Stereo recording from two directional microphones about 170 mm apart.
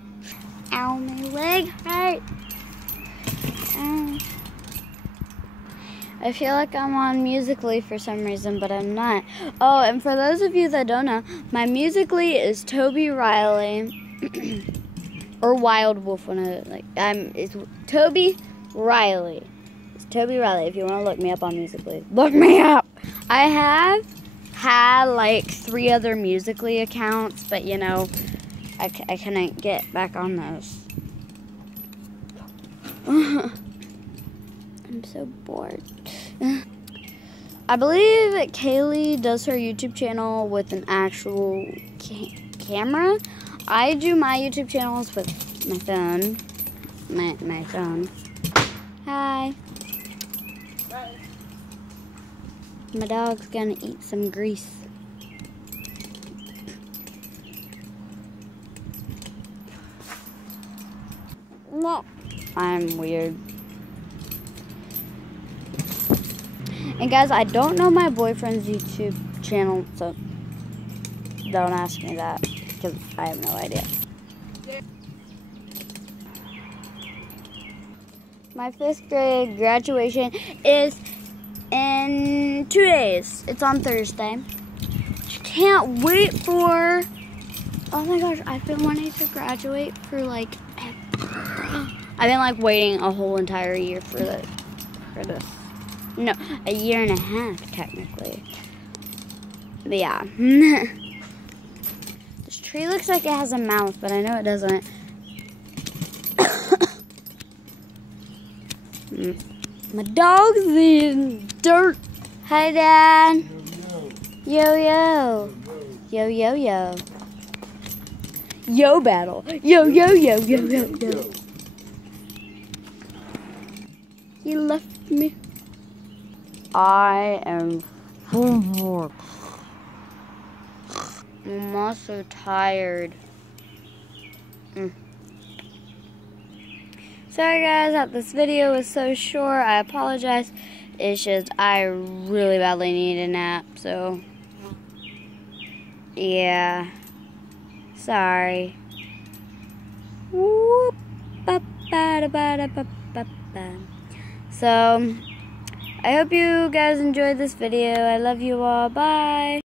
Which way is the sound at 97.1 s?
10° left (ahead or behind).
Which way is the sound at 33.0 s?
Centre (ahead or behind).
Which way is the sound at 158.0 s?
10° right (ahead or behind).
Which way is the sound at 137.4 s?
Centre (ahead or behind).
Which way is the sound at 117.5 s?
5° right (ahead or behind).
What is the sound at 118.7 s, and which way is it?
Speech, 10° right (ahead or behind).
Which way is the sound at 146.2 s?
5° right (ahead or behind).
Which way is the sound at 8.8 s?
10° left (ahead or behind).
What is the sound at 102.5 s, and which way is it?
Speech, 10° right (ahead or behind).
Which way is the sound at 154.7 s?
Centre (ahead or behind).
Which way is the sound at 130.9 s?
Centre (ahead or behind).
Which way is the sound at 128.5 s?
5° left (ahead or behind).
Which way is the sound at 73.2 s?
5° left (ahead or behind).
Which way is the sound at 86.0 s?
10° left (ahead or behind).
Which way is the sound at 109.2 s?
5° right (ahead or behind).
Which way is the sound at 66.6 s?
Centre (ahead or behind).